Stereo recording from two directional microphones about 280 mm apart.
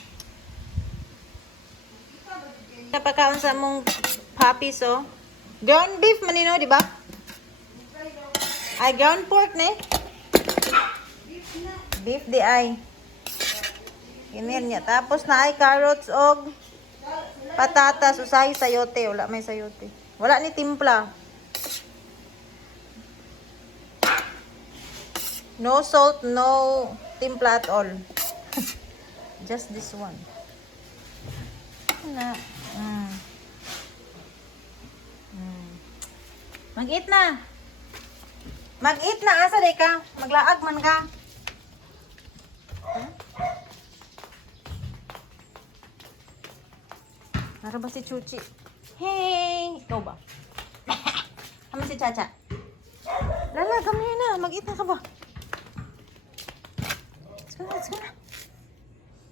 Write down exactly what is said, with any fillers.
Napakaon sa mong puppies, oh. Ground beef manino, di ba? Ay, ground pork, ne? Beef di ay. Kinir niya. Tapos na ay carrots og patatas. Usahay sayote. Wala may sayote. Wala ni timpla. No salt, no timpla at all. Just this one. Na. Mm. Mm. Mag-eat na. Mag-eat na. Asa day ka? Maglaag man ka. Huh? Nara ba si Chuchi? Hey! Ikaw ba? Kama si Chacha? Lala, gamay na. Mag-eat na ka ba? Let's go na, let's go na.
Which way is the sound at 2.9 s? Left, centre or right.
Centre.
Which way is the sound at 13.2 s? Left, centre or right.
Centre.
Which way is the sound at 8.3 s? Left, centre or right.
Centre.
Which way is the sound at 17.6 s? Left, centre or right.
Centre.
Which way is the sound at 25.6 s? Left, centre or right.
Centre.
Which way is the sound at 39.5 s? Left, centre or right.
Centre.